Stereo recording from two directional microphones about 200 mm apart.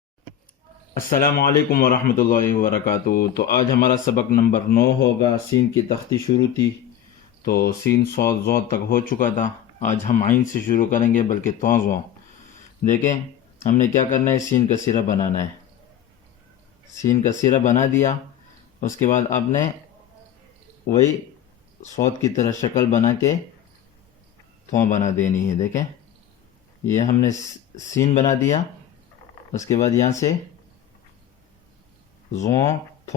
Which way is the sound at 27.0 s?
40° left (ahead or behind).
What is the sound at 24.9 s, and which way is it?
Speech, 40° left (ahead or behind).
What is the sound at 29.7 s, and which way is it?
Speech, 15° left (ahead or behind).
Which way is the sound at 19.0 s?
40° left (ahead or behind).